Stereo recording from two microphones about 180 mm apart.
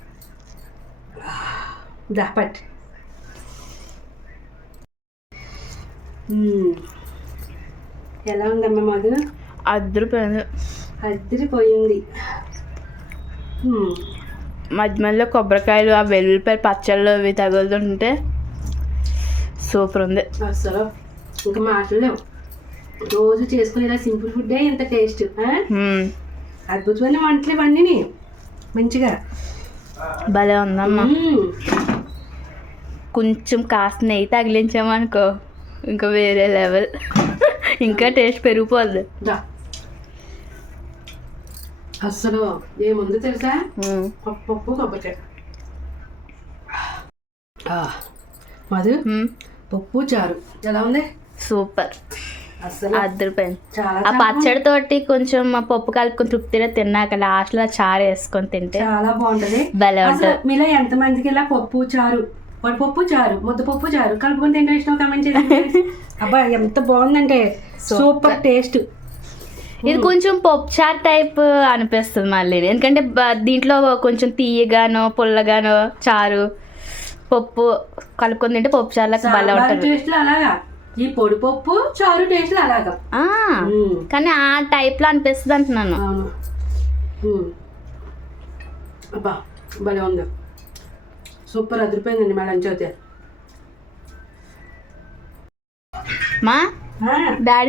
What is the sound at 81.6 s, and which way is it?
A woman's voice, 15° right (ahead or behind).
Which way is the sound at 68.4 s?
50° right (ahead or behind).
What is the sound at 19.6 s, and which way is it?
Speech, 5° left (ahead or behind).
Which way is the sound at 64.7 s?
15° right (ahead or behind).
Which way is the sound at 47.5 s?
60° right (ahead or behind).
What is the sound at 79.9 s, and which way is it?
A woman's voice, 10° right (ahead or behind).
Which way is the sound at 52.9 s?
5° left (ahead or behind).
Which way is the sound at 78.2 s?
5° left (ahead or behind).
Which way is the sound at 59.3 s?
5° left (ahead or behind).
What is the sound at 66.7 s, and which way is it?
Speech, 55° right (ahead or behind).